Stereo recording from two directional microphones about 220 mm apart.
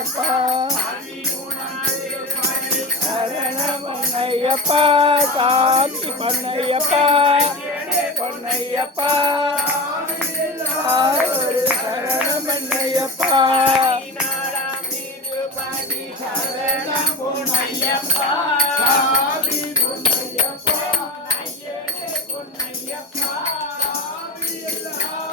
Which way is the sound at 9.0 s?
20° right (ahead or behind).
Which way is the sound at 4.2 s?
25° right (ahead or behind).